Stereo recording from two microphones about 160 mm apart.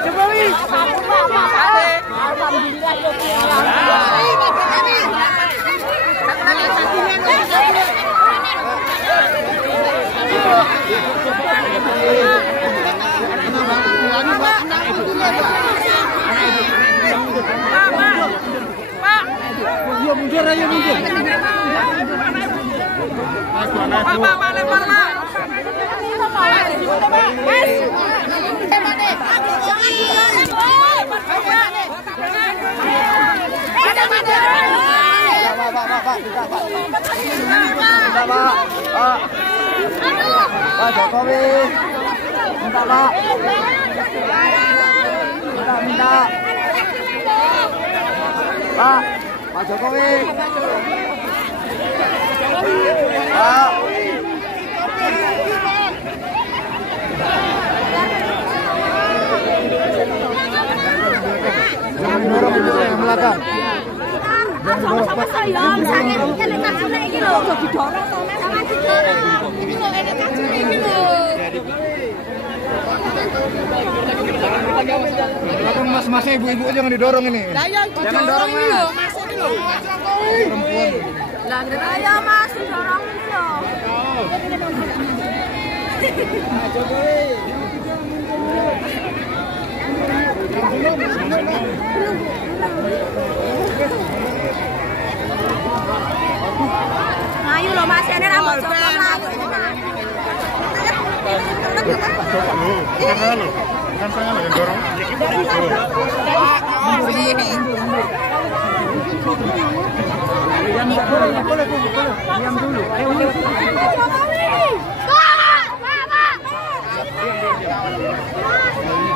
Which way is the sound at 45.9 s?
40° left (ahead or behind).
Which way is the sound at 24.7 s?
15° right (ahead or behind).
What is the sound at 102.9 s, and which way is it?
Speech, 20° right (ahead or behind).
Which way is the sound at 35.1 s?
20° left (ahead or behind).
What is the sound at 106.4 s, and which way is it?
Chatter, 40° right (ahead or behind).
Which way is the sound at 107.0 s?
50° right (ahead or behind).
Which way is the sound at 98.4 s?
35° right (ahead or behind).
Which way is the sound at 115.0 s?
20° left (ahead or behind).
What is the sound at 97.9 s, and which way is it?
Chatter, 10° right (ahead or behind).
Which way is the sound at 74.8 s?
85° right.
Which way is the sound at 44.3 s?
65° right (ahead or behind).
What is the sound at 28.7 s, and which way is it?
Chatter, 30° left (ahead or behind).